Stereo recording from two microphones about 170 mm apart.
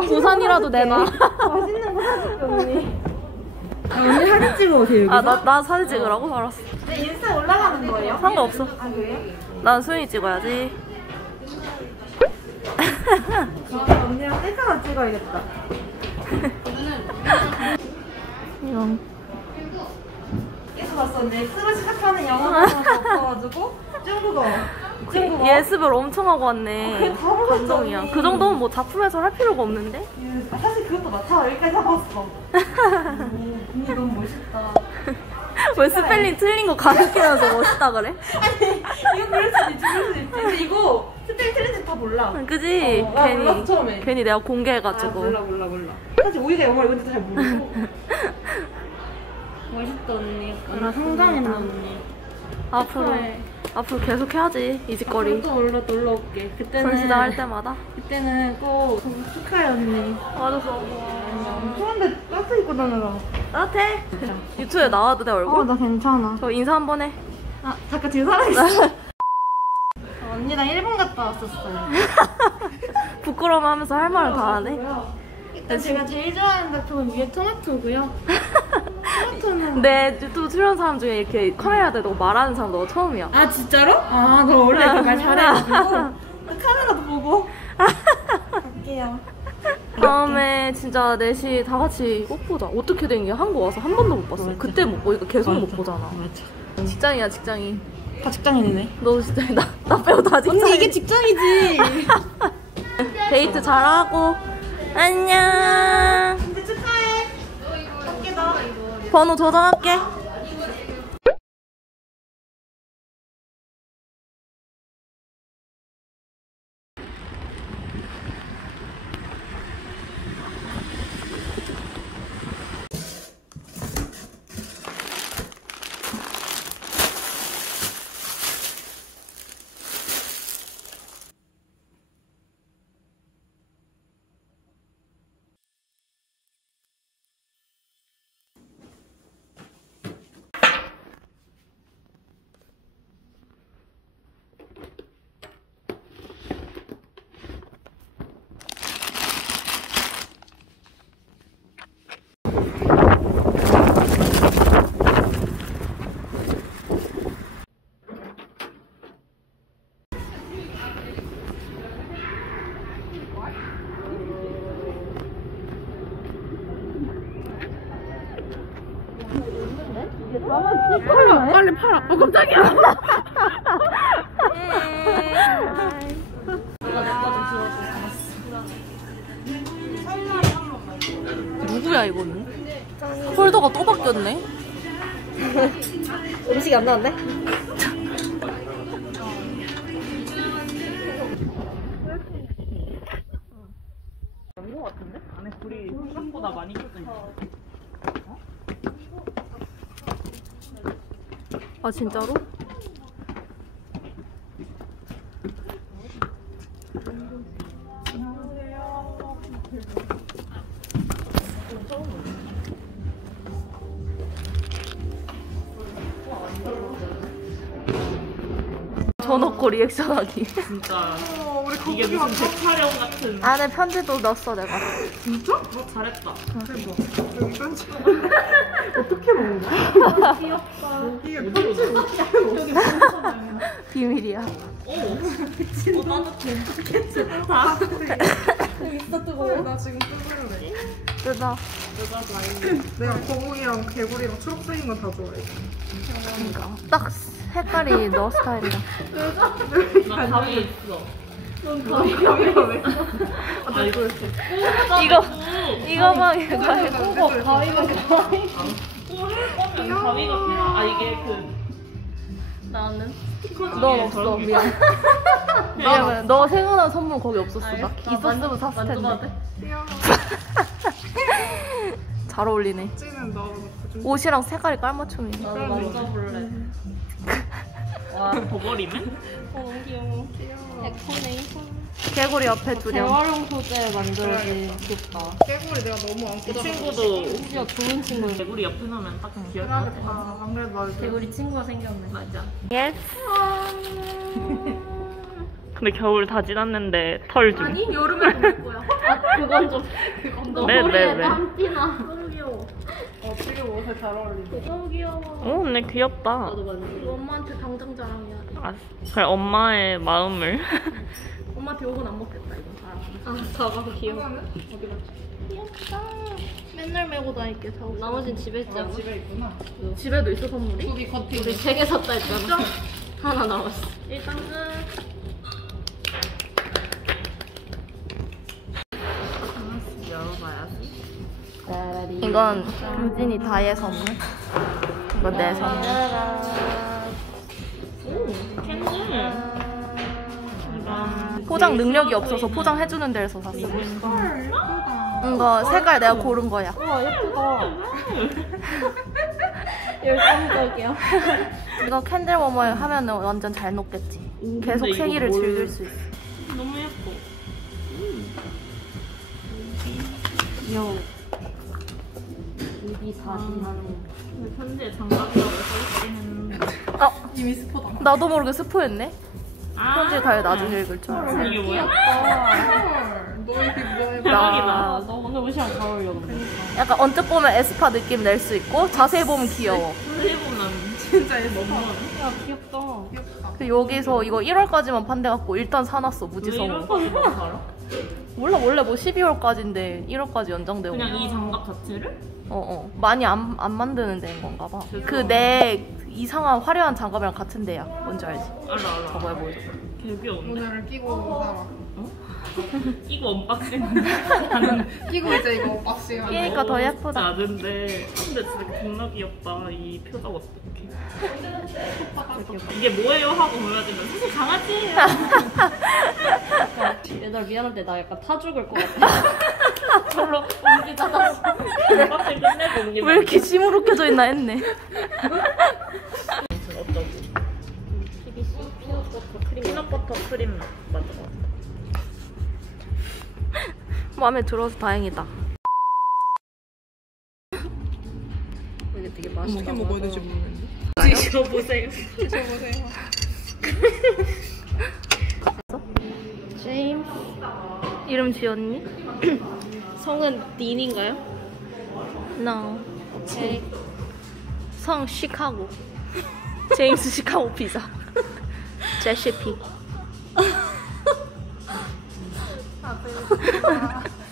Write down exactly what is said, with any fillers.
부산이라도 내놔. 맛있는 거 사줄게 언니. 아, 언니 사진 찍어 오세요 여기서? 아, 나, 나 사진 찍으라고? 알았어. 네, 인스타에 올라가는 거예요? 상관없어. 아, 그래요? 난 수윤이 찍어야지. 아, 언니랑 셀카 하나 찍어야겠다. 이런. 계속 봤어. 언니 X로 시작하는 영어가 없어가지고 중국어. 중국어. 예습을 엄청 하고 왔네. 아, 감동이야. 그 정도면 뭐 작품에서 할 필요가 없는데? 아, 사실 그것도 맞아. 여기까지 해봤어. 언니 너무 멋있다. 왜 스펠링 틀린 거 가르치면서 멋있다 그래? 아니 이거 그럴 수도 있지, 그럴 수도 있지. 근데 이거 스펠링 틀린지 다 몰라. 그지? 어, 괜히, 몰랐어, 처음에. 괜히 내가 공개해가지고. 아, 몰라 몰라 몰라. 사실 오이가 영어를 이건지 잘 모르고. 멋있다 언니. 나 성장했나 언니. 앞으로 축하해. 앞으로 계속 해야지 이 짓거리. 또 놀러 놀러 올게. 그때는 전시다 할 때마다. 그때는 꼭 축하해 언니. 맞았어. 추운데 따뜻 입고 다녀라. 따뜻해? 유튜브에 나와도 돼 얼굴? 어, 나 괜찮아. 저 인사 한번 해. 아, 잠깐 뒤에 살아있어. 언니랑 일본 갔다 왔었어요. 부끄러워하면서 할 말을 다 하네. 일단 제가 제일 좋아하는 작품은 위에 토마토고요. 토마토는 내 유튜브 출연 사람 중에 이렇게 카메라 대고 말하는 사람 너 처음이야. 아 진짜로? 아, 너 원래 이렇게 말 잘해가지고 카메라도 보고 갈게요. 다음에 진짜 넷이 다 같이 꼭 보자. 어떻게 된 게 한국 와서 한 번도 못 봤어. 맞아. 그때 못 보니까 계속 맞아. 못 보잖아. 맞아. 직장이야 직장인. 다 직장인이네. 너도 직장인. 나, 나 빼고 다 직장인. 언니 이게 직장이지. 데이트 잘하고 안녕. 근데 축하해. 갈게 너. 번호 저장할게. 팔아, 빨리 팔아. 어, 깜짝이야. 누구야 이거는? 폴더가 또 바뀌었네. 음식이 안 나왔네? 이거 같은데? 안에 불이 생각보다 많이 켜져 있어. 아 진짜로? 전화코 리액션하기. 진짜. 어, 우리 이게 무슨 재촬영 같은. 안에 편지도 넣었어 내가. 진짜? 너 잘했다. 대박. 여기 편지. 어떻게 먹는 거야? 귀엽다. 여기에 편지 넣었어. 비밀이야. 오. 어, 따뜻해. 다. 있어 뜨거워. 나 지금 뜯을래. 뜯어. 내가 거북이랑 개구리랑 초록색인 건 다 좋아해. 그러니까 딱 색깔이 너 스타일이야. 나 감이 있어. 넌 거기가 왜 왜? 어쩔 수 없어. 이거 이거만 이거 해보고 가위가 가위. 꼬를 거면 가위가 필요. 아 이게 그 나는 넌 없어. 미안. 왜냐면 너 생각난 선물 거기 없었어. 나 있었으면 샀을 텐데. 잘 어울리네. 옷이랑 색깔이 깔맞춤이네. 나도 만져볼래. 와, 버버리면? 어, 너무 귀여워. 귀여워. 에코네이션. 개구리 옆에 두량. 재활용 소재 만들어진 귀엽다. 개구리 내가 너무 안 꽂아. 친구도 진짜 좋은 친구야. 개구리 옆에 놓으면 딱 귀엽다. 아, 안 그래도 말이야. 개구리 친구가 생겼네. 맞아. 예스. 근데 겨울 다 지났는데 털 좀. 아니, 여름에 볼 거야. 아, 그건 좀. 너 머리에 땀띠나. 너무 귀여워. 어, 지금 옷에 잘 어울리네. 너무 귀여워. 어, 근데 귀엽다. 나도 맞네. 엄마한테 당장 자랑해야 돼. 아, 그래, 엄마의 마음을. 엄마한테 욕은 안 먹겠다, 이건 자랑. 아, 저거 귀여워. 어디 갔지? 귀엽다. 맨날 메고 다닐게, 저거. 나머진 집에 있지 않아? 아, 집에 있구나. 그, 집에도 있어, 선물이? 우리 겉에 우리 세 개 샀다 했잖아. 진짜? 하나 남았어. 일단 끝. 이건 유진이 다이의 선물. 이건 내 선물. 오, 캔들. 포장 능력이 없어서 포장해주는 데에서 샀어. 이거 색깔 내가 고른 거야. 우와, 예쁘다. 열정적이야. 이거 캔들 워머 하면 완전 잘 녹겠지. 오, 계속 생일을 뭘... 즐길 수 있어. 너무 예뻐. 음. 귀여워. 입이 다진한. 편지에 장갑이라고 써있긴 했는데. 어? 이미 스포다. 나도 모르게 스포했네? 아 편지 다 나중에 읽을 줄 알았어. 이게 뭐야? 너 이게 뭐야? 대박이다. 너 오늘 옷이랑 잘 어울려. 그러니까. 약간 언뜻 보면 에스파 느낌 낼 수 있고 자세히 보면 귀여워. 자세히 보면 진짜 에스파. 야 귀엽다. 귀엽다. 그 여기서 이거 일월까지만 판대갖고 일단 사놨어. 무지성으로. 왜 일월까지만 살아? 몰라, 원래 뭐 십이월까지인데 일월까지 연장되고. 그냥 이 장갑 자체를? 어어. 많이 안, 안 만드는 데인 건가 봐. 그 내 이상한 화려한 장갑이랑 같은 데야. 뭔지 알지? 알아, 알아. 저거 해보자. 개 귀여운데? 오늘 끼고 살아. 어? 끼고 언박싱 하는. 끼고 이제 이거 언박싱 하는. 끼니까 더 예쁘다. 작은데. 근데 진짜 존나 귀엽다. 이 표정 어떡해. 이게 뭐예요? 하고 보여주면 사실 강아지예요. 얘들아 미안한데 나 약간 타 죽을 것 같아. 별로 옮기 닫았어. 언박싱 끝내고 옮기면 왜 이렇게 시무룩해져 있나 했네. 어쩌고 피비씨 피넛버터 크림 피넛버터 크림 맞아. 마음에 들어서 다행이다. 이게 되게 맛있다. 어떻게 먹어야 될지 모르겠는데. 드셔보세요. 드셔보세요. 제임스. 이름 지었니? 성은 딘인가요? No. 오케이. 성 시카고. 제임스 시카고 피자. 제시피. 아,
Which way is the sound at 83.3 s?
70° left (ahead or behind).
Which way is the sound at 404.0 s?
Centre (ahead or behind).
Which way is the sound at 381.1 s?
70° left (ahead or behind).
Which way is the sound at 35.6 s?
5° left (ahead or behind).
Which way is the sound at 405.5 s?
65° left (ahead or behind).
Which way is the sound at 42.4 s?
5° left (ahead or behind).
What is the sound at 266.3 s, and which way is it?
Speech, 10° right (ahead or behind).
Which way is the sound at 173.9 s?
15° left (ahead or behind).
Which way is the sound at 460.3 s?
35° right (ahead or behind).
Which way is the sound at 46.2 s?
Centre (ahead or behind).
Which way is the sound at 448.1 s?
5° left (ahead or behind).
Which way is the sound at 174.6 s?
40° left (ahead or behind).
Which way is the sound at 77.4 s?
65° left (ahead or behind).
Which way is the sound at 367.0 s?
10° right (ahead or behind).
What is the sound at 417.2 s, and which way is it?
Speech, 45° right (ahead or behind).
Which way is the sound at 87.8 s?
10° left (ahead or behind).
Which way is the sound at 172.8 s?
25° left (ahead or behind).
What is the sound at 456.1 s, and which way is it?
Music, 50° right (ahead or behind).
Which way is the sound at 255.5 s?
5° right (ahead or behind).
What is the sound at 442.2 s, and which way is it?
Speech, 65° left (ahead or behind).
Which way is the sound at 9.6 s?
5° left (ahead or behind).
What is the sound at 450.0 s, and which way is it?
A woman's voice, 35° right (ahead or behind).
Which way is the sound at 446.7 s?
45° right (ahead or behind).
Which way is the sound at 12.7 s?
5° left (ahead or behind).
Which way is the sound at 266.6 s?
20° right (ahead or behind).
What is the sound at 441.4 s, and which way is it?
Speech, 55° left (ahead or behind).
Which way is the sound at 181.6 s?
5° right (ahead or behind).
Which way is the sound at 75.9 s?
35° left (ahead or behind).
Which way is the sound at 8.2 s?
5° left (ahead or behind).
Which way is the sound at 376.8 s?
10° right (ahead or behind).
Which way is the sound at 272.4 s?
10° left (ahead or behind).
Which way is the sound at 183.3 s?
20° right (ahead or behind).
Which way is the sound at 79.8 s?
10° left (ahead or behind).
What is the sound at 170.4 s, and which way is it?
Speech, 40° left (ahead or behind).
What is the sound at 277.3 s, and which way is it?
Speech, 10° left (ahead or behind).